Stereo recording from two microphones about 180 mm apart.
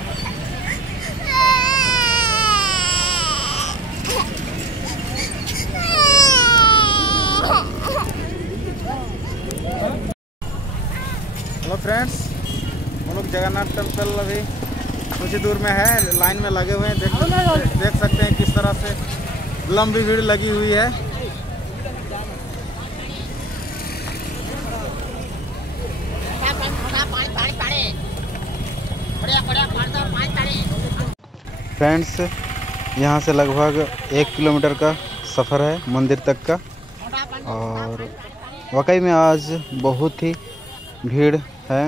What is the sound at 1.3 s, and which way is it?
Baby cry, 25° left (ahead or behind).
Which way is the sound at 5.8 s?
25° left (ahead or behind).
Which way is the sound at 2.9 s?
30° left (ahead or behind).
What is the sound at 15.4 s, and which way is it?
Speech, 15° left (ahead or behind).